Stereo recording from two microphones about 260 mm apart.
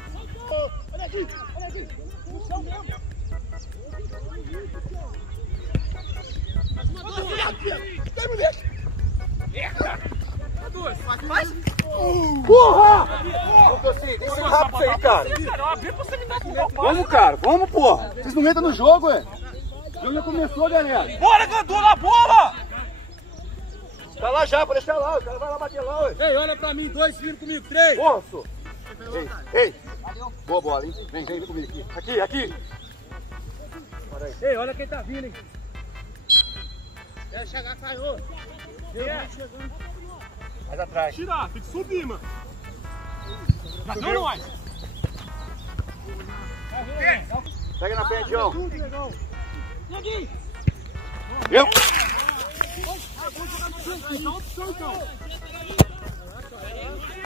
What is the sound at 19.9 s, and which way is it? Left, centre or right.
A man's voice, left.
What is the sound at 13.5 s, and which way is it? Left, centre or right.
Speech, left.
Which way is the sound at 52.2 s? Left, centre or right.
Left.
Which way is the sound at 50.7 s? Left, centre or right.
Left.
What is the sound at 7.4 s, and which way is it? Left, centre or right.
Speech, centre.